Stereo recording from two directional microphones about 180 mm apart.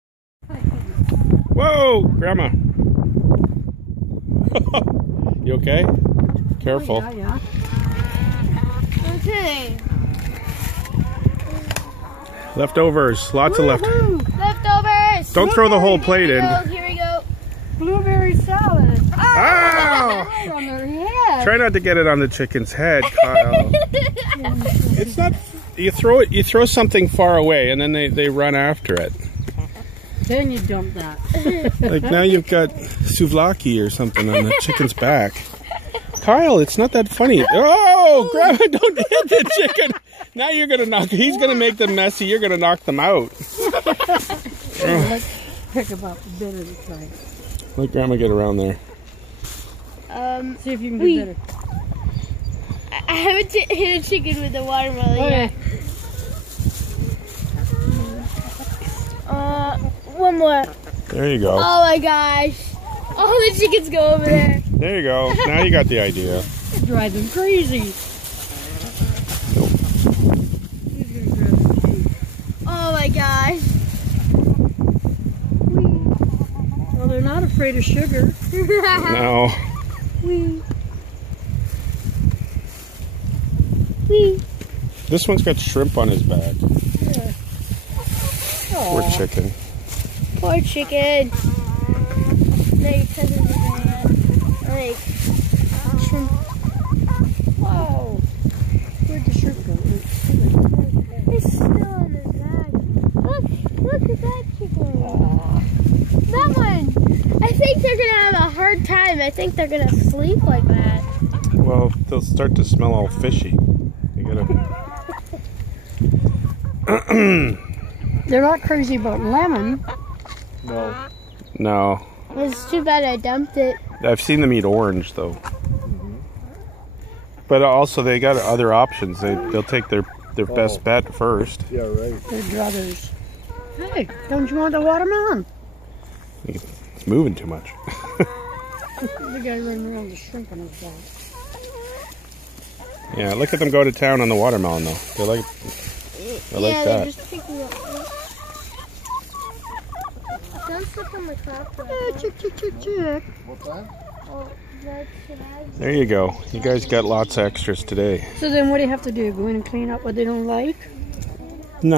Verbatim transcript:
Whoa, Grandma. You okay? Careful. Oh, yeah, yeah. Okay. Leftovers. Lots of left. Leftovers. Don't throw the whole plate in. Here we go. Blueberry salad. Oh! Oh! On their head. Try not to get it on the chicken's head, Kyle. It's not. You throw it. You throw something far away, and then they they run after it. Then you dump that. Like now you've got souvlaki or something on the chicken's back. Kyle, it's not that funny. Oh, Grandma, don't hit the chicken. Now you're gonna knock. He's gonna make them messy. You're gonna knock them out. Let's pick about a bit at a time. Let Grandma get around there. Um, see if you can do we, better. I haven't hit a chicken with a watermelon yet. Uh, one more. There you go. Oh my gosh! All the chickens go over there. There you go. Now you got the idea. It drives them crazy. Nope. Oh my gosh. Well, they're not afraid of sugar. No. Wee. Wee. This one's got shrimp on his back. Yeah. Poor chicken. Poor chicken. No, your cousins are doing it. Like, shrimp. Whoa. Where'd the shrimp go? It's still on his back. Look, look at that chicken. Aww. That one. I think they're going to have a hard time. I think they're going to sleep like that. Well, they'll start to smell all fishy. You gotta... They're not crazy about lemon. No. No. It's too bad I dumped it. I've seen them eat orange, though. Mm-hmm. But also, they got other options. They, they'll take their, their oh. best bet first. Yeah, right. Their druthers. Hey, don't you want the watermelon? It's moving too much. The guy running around with shrimp on his back. Yeah, look at them go to town on the watermelon, though. They're like, they're yeah, like that. Just picking up. Don't slip on the top. Yeah, chick, chick, chick, chick. What's that? Oh, that's there you go. You guys got lots of extras today. So then what do you have to do? Go in and clean up what they don't like? No.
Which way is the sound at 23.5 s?
40° right (ahead or behind).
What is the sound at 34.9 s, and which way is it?
Speech, 25° right (ahead or behind).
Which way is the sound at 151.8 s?
30° right (ahead or behind).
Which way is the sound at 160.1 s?
45° right (ahead or behind).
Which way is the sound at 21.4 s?
10° right (ahead or behind).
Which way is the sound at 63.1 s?
55° right (ahead or behind).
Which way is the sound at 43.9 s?
30° right (ahead or behind).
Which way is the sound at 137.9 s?
15° right (ahead or behind).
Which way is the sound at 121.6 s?
10° right (ahead or behind).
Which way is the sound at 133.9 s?
50° right (ahead or behind).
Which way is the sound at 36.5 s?
30° right (ahead or behind).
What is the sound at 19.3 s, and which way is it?
Speech, 15° right (ahead or behind).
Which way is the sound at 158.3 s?
60° right (ahead or behind).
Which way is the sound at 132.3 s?
30° right (ahead or behind).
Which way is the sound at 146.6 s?
20° right (ahead or behind).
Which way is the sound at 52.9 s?
35° right (ahead or behind).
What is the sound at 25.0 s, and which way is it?
Speech, 20° right (ahead or behind).